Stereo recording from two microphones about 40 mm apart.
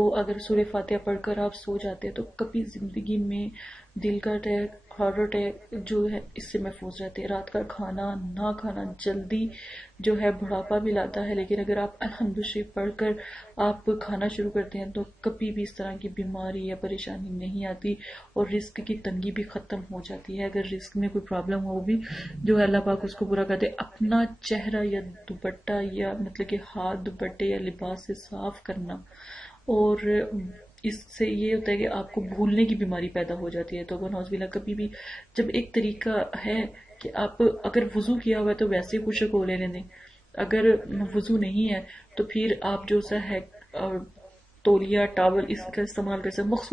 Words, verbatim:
तो अगर सूरह फातिहा पढ़कर आप सो जाते हैं तो कभी ज़िंदगी में दिल का अटैक, हार्ट अटैक जो है इससे महफूज रहते हैं। रात का खाना ना खाना जल्दी जो है बुढ़ापा भी लाता है, लेकिन अगर आप अल्हम्दुलिल्लाह शरीफ पढ़कर आप खाना शुरू करते हैं तो कभी भी इस तरह की बीमारी या परेशानी नहीं आती और रिस्क की तंगी भी ख़त्म हो जाती है। अगर रिस्क में कोई प्रॉब्लम हो भी जो है अल्लाह पाक उसको पूरा करते। अपना चेहरा या दुपट्टा या मतलब कि हाथ दुपट्टे या लिबास से साफ करना, और इससे ये होता है कि आपको भूलने की बीमारी पैदा हो जाती है। तो नौज़बिल्लाह कभी भी जब एक तरीका है कि आप अगर वुजू किया हुआ है तो वैसे ही खुशक हो लेने दें, अगर वुजू नहीं है तो फिर आप जो सा है तौलिया टॉवल इसका इस्तेमाल कर सकते।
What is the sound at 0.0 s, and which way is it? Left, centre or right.
A woman's voice, centre.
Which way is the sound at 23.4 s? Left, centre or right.
Centre.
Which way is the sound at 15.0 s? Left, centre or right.
Left.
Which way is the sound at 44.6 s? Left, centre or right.
Left.